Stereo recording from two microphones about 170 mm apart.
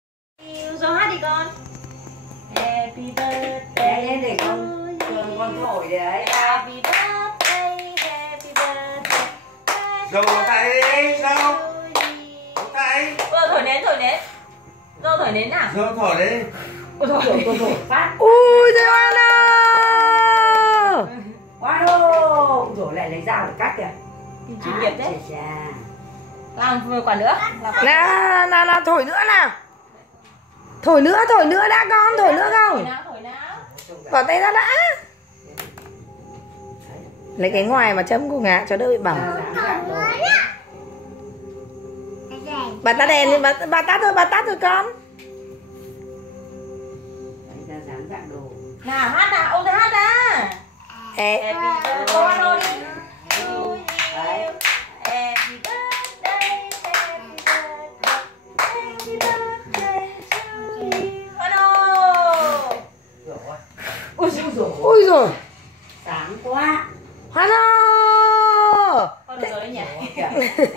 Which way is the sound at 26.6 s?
55° right (ahead or behind).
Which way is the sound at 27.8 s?
15° left (ahead or behind).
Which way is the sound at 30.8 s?
20° left (ahead or behind).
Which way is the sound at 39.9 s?
15° right (ahead or behind).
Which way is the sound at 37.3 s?
15° left (ahead or behind).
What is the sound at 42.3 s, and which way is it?
A woman's voice, 10° left (ahead or behind).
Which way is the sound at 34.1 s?
20° left (ahead or behind).